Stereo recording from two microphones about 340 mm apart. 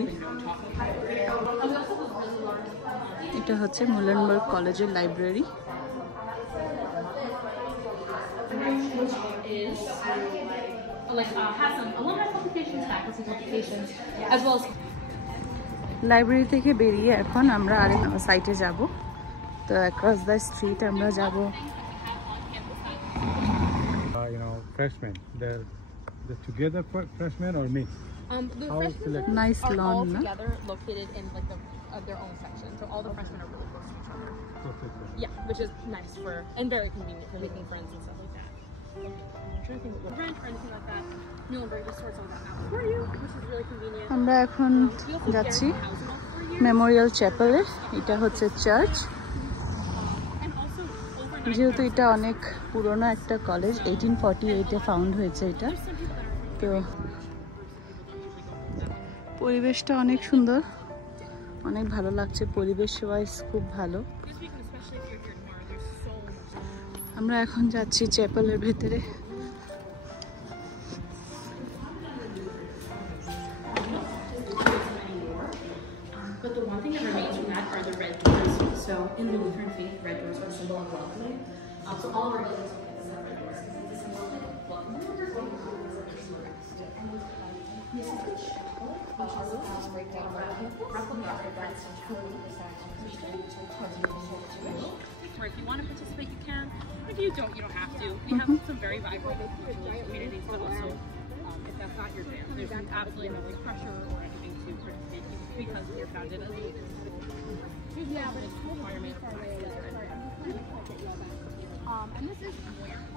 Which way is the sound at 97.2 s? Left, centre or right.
Right.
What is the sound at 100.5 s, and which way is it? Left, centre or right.
Speech, right.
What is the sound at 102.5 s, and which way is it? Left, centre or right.
Speech, right.